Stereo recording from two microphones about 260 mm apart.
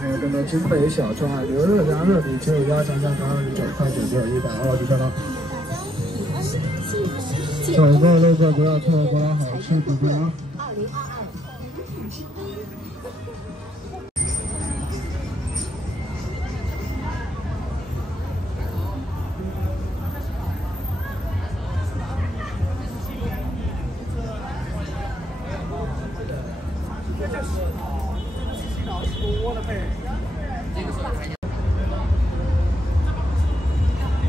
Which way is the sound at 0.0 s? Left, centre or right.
Centre.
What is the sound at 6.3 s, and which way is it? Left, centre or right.
Music, centre.